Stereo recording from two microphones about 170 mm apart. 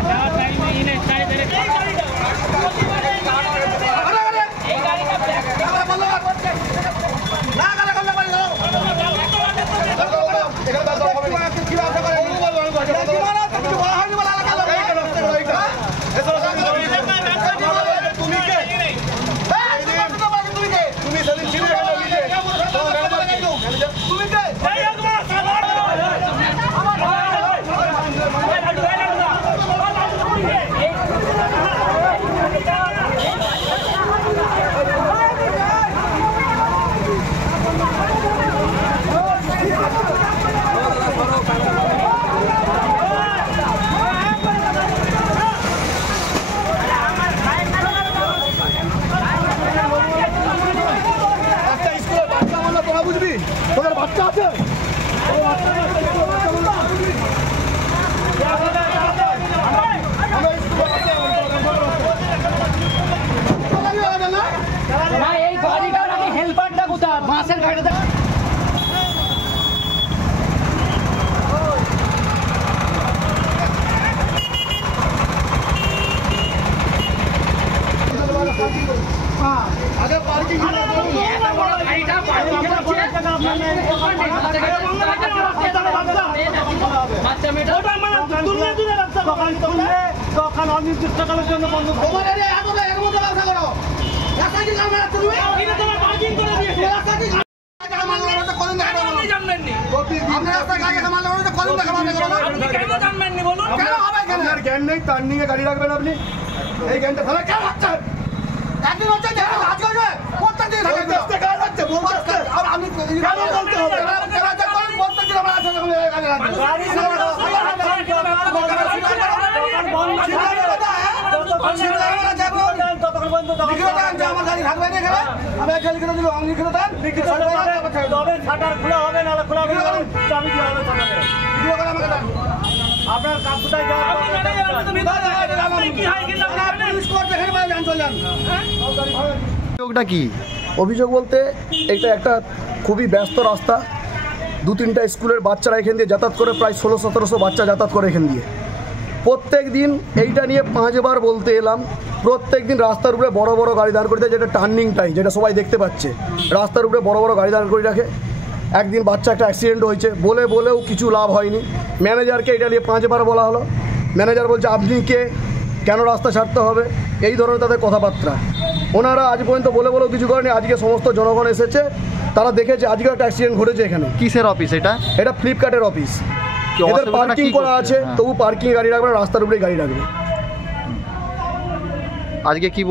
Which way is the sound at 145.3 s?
10° right (ahead or behind).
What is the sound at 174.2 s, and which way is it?
A man's voice, centre (ahead or behind).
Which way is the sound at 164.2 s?
5° right (ahead or behind).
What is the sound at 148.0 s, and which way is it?
Speech, 35° right (ahead or behind).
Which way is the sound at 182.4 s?
5° right (ahead or behind).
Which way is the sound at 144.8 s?
30° right (ahead or behind).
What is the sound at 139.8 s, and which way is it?
Speech, 5° left (ahead or behind).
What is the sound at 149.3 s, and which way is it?
A man's voice, 10° right (ahead or behind).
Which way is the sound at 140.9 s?
30° right (ahead or behind).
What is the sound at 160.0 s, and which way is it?
A man's voice, 10° right (ahead or behind).